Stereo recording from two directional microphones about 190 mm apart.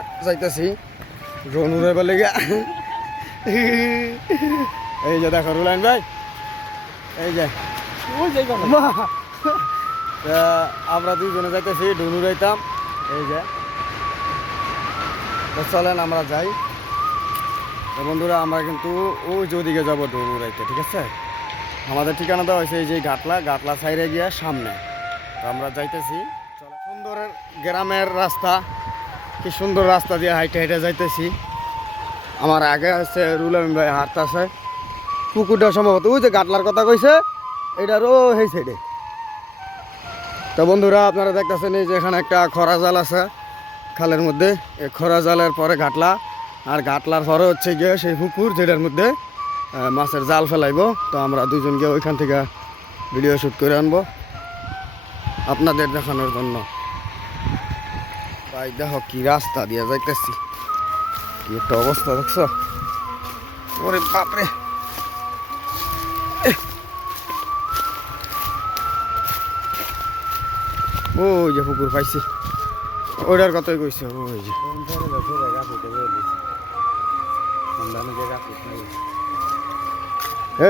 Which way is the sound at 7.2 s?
15° left (ahead or behind).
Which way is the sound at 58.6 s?
Centre (ahead or behind).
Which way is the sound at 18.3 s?
5° left (ahead or behind).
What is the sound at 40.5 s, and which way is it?
Speech, centre (ahead or behind).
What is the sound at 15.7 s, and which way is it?
Speech, 15° left (ahead or behind).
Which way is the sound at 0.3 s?
5° right (ahead or behind).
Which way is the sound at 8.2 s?
Centre (ahead or behind).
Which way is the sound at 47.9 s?
15° left (ahead or behind).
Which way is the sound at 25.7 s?
5° left (ahead or behind).